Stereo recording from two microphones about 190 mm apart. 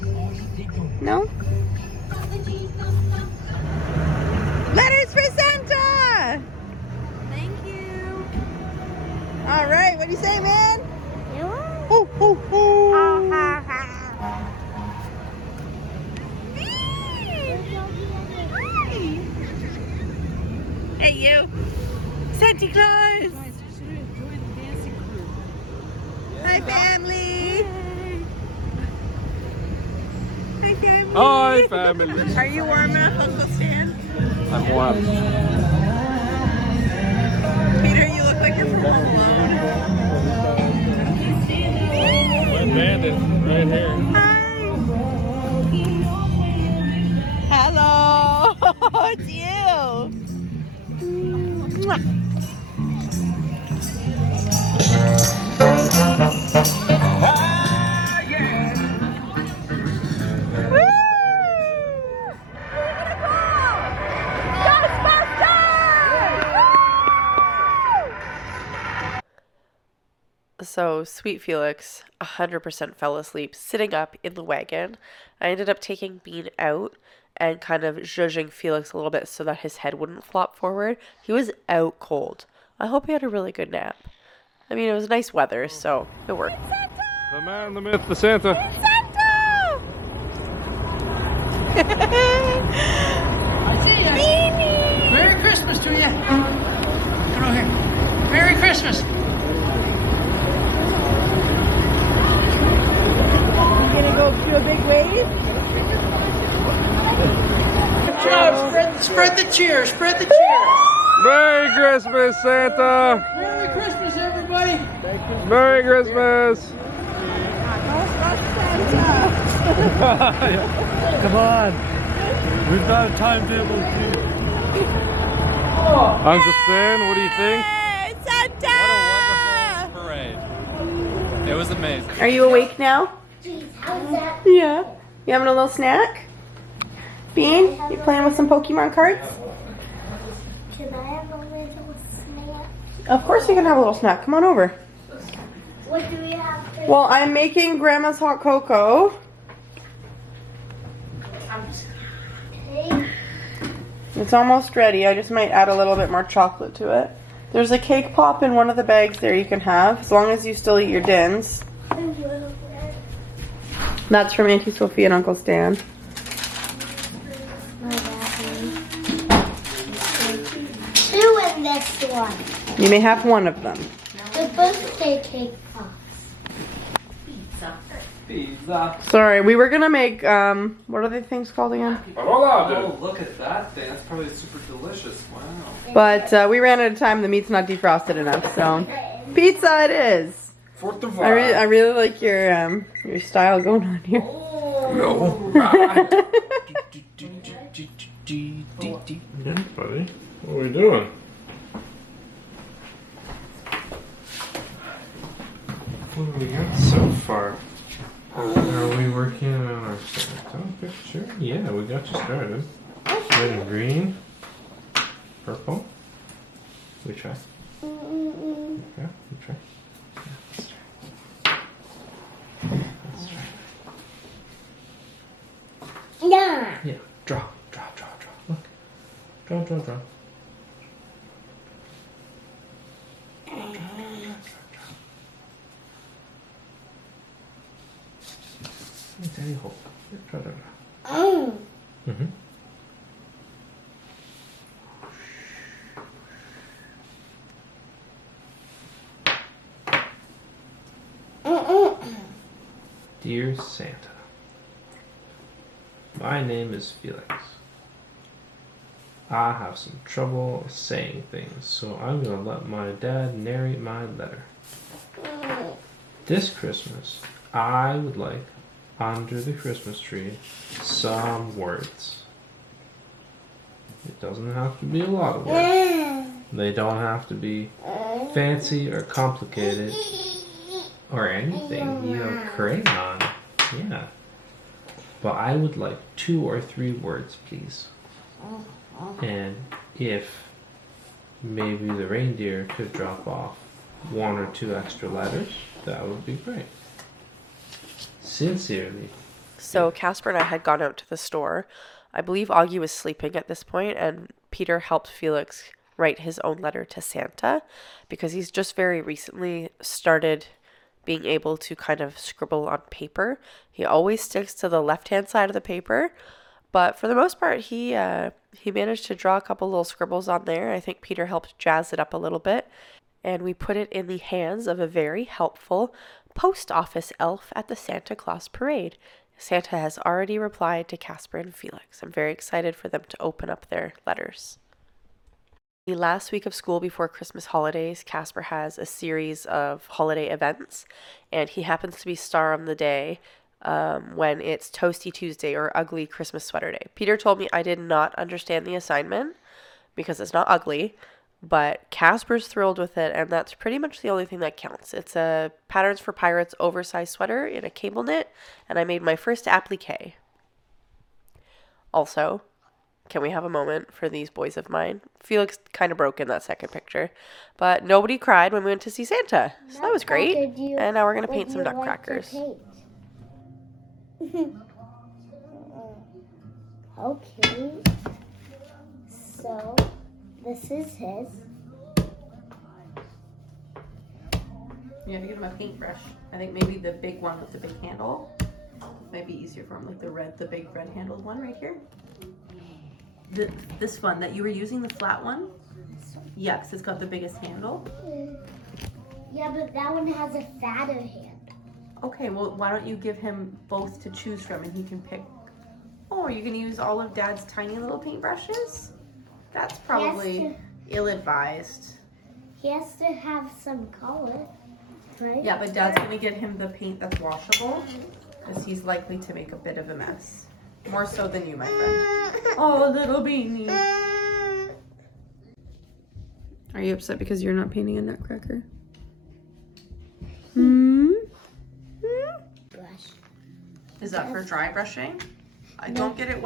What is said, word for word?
No? Letters for Santa! Thank you. All right, what do you say, man? Yeah. Ooh, ooh, ooh. Ha, ha, ha. Hey, you. Santa Claus. Hi, family. Hi, family. Hi, family. Are you warm enough, Uncle Stan? I'm warm. Peter, you look like you're from Home Alone. My band is right here. Hi. Hello. It's you. Mwah. So sweet Felix one hundred percent fell asleep sitting up in the wagon. I ended up taking Bean out and kind of zhuzhing Felix a little bit so that his head wouldn't flop forward. He was out cold. I hope he had a really good nap. I mean, it was nice weather, so it worked. It's Santa! The man, the myth, the Santa. It's Santa! I see ya. Beanie! Merry Christmas to you. Come over here. Merry Christmas. Gonna go do a big wave? Ciao, spread, spread the cheer, spread the cheer. Merry Christmas, Santa. Merry Christmas, everybody. Merry Christmas. Come on. We've got a timetable. Oh. Uncle Stan, what do you think? Santa! What a wonderful parade. It was amazing. Are you awake now? Yeah. You having a little snack? Bean, you playing with some Pokemon cards? Can I have a little snack? Of course you can have a little snack. Come on over. What do we have to Well, I'm making Grandma's hot cocoa. Okay. It's almost ready. I just might add a little bit more chocolate to it. There's a cake pop in one of the bags there you can have, as long as you still eat your dins. That's from Auntie Sophie and Uncle Stan. Two in this one. You may have one of them. The birthday cake pops. Pizza. Pizza. Sorry, we were gonna make um. What are the things called again? Oh, look at that thing. That's probably super delicious. Wow. But uh, we ran out of time. The meat's not defrosted enough, so pizza it is. I really, I really like your um your style going on here. Oh, no. Yeah, buddy. What are we doing? What have we got so far? Are we working on our Santa picture? Yeah, we got you started. Red and green, purple. We try. Okay, we try. Yeah. Yeah. Draw, draw, draw, draw. Look. Draw, draw, draw. There you hold. Oh. Mm-hmm. Dear Santa, my name is Felix. I have some trouble saying things, so I'm going to let my dad narrate my letter. This Christmas, I would like, under the Christmas tree, some words. It doesn't have to be a lot of words. They don't have to be fancy or complicated or anything. You know, crayon. Yeah. But I would like two or three words, please. And if maybe the reindeer could drop off one or two extra letters, that would be great. Sincerely. So Casper and I had gone out to the store. I believe Augie was sleeping at this point, and Peter helped Felix write his own letter to Santa because he's just very recently started being able to kind of scribble on paper. He always sticks to the left-hand side of the paper, but for the most part, he uh, he managed to draw a couple little scribbles on there. I think Peter helped jazz it up a little bit, and we put it in the hands of a very helpful post office elf at the Santa Claus parade. Santa has already replied to Casper and Felix. I'm very excited for them to open up their letters. The last week of school before Christmas holidays, Casper has a series of holiday events, and he happens to be star on the day um, when it's Toasty Tuesday or Ugly Christmas Sweater Day. Peter told me I did not understand the assignment because it's not ugly, but Casper's thrilled with it, and that's pretty much the only thing that counts. It's a Patterns for Pirates oversized sweater in a cable knit, and I made my first applique. Also, can we have a moment for these boys of mine? Felix kind of broke in that second picture, but nobody cried when we went to see Santa, so that was great. You, and now we're going to paint some nutcrackers. Okay, so this is his. You have to give him a paintbrush. I think maybe the big one with the big handle might be easier for him, like the red, the big red-handled one right here. The, this one that you were using, the flat one? Yes, it's got the biggest handle. Yeah, but that one has a fatter hand. Okay, well, why don't you give him both to choose from and he can pick. Oh, are you going to use all of Dad's tiny little paintbrushes? That's probably ill-advised. He has to have some color, right? Yeah, but Dad's going to get him the paint that's washable because he's likely to make a bit of a mess. More so than you, my friend. Oh, little beanie. Are you upset because you're not painting a nutcracker? Hmm? Hmm? Brush. Is that for dry brushing? I don't get it wet.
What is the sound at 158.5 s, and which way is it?
A woman's voice, 10° left (ahead or behind).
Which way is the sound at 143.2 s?
10° left (ahead or behind).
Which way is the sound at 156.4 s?
10° right (ahead or behind).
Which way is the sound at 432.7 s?
Centre (ahead or behind).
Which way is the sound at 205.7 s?
10° right (ahead or behind).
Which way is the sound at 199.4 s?
15° left (ahead or behind).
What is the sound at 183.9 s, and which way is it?
Speech, 10° left (ahead or behind).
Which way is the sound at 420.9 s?
25° left (ahead or behind).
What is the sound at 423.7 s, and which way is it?
Speech, 50° left (ahead or behind).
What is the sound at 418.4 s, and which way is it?
Speech, 25° left (ahead or behind).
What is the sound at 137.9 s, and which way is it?
A woman's voice, 10° left (ahead or behind).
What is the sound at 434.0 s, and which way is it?
Speech, centre (ahead or behind).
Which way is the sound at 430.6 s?
15° left (ahead or behind).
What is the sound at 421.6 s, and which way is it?
Speech, 40° left (ahead or behind).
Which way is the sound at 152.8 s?
10° right (ahead or behind).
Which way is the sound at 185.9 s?
5° left (ahead or behind).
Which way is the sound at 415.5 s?
25° left (ahead or behind).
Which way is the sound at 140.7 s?
15° left (ahead or behind).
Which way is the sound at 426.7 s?
Centre (ahead or behind).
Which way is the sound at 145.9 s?
10° right (ahead or behind).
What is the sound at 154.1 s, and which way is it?
A woman's voice, 10° left (ahead or behind).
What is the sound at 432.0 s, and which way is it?
Cat, 15° left (ahead or behind).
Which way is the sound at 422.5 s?
25° left (ahead or behind).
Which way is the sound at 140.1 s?
10° right (ahead or behind).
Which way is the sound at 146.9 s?
10° left (ahead or behind).